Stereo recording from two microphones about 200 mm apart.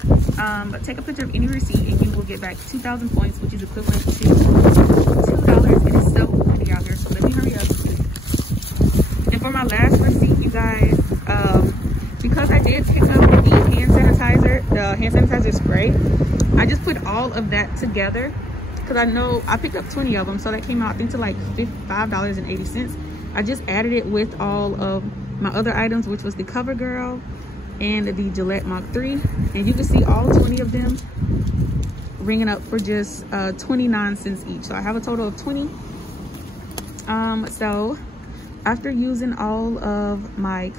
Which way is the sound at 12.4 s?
15° left (ahead or behind).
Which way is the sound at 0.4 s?
10° left (ahead or behind).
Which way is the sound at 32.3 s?
15° left (ahead or behind).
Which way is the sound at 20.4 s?
15° left (ahead or behind).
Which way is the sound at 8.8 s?
15° left (ahead or behind).